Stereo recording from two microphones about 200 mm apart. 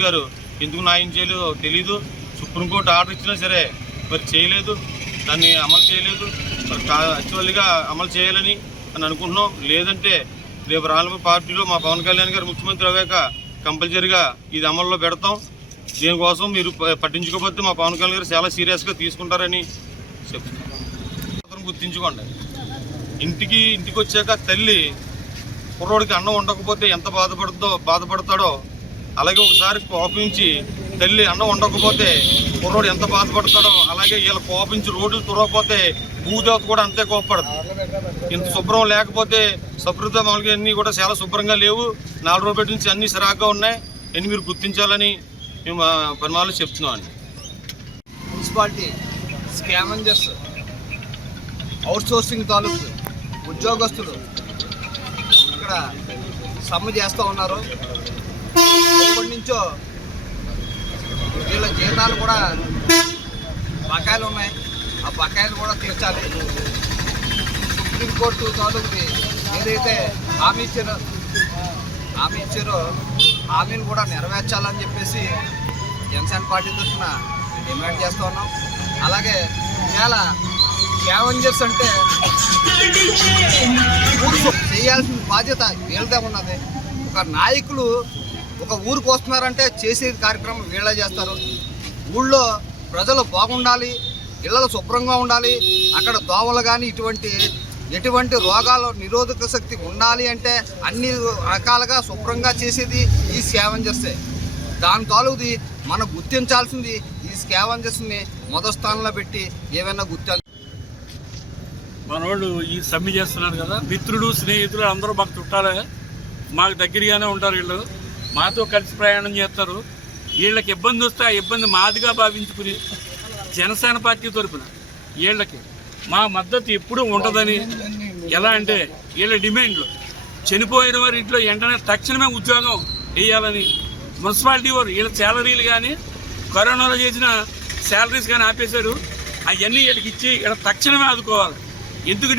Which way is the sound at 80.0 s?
15° left (ahead or behind).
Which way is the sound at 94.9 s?
10° left (ahead or behind).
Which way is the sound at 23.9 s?
5° left (ahead or behind).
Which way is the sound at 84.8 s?
10° left (ahead or behind).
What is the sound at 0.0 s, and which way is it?
Speech, 5° left (ahead or behind).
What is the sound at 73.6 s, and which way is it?
Speech, 10° left (ahead or behind).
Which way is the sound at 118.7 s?
10° left (ahead or behind).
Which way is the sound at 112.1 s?
10° left (ahead or behind).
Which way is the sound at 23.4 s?
5° left (ahead or behind).